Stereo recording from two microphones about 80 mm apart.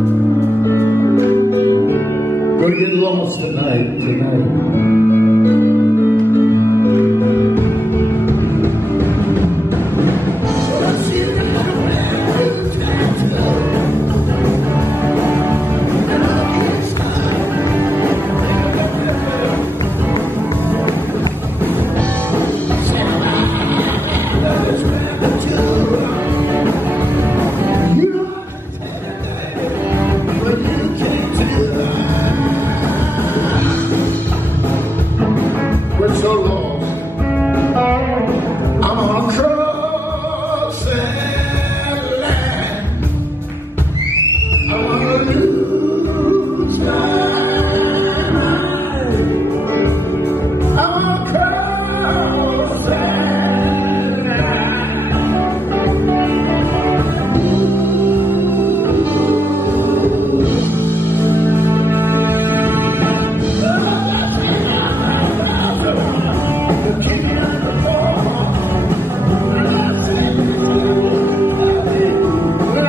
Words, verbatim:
We're getting lost tonight, tonight. So lost, I'm across that line. I wanna lose my mind. I'm across that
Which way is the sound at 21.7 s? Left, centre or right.
Right.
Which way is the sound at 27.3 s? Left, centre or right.
Right.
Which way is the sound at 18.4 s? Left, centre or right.
Right.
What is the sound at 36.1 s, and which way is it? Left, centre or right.
Music, right.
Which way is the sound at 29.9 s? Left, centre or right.
Right.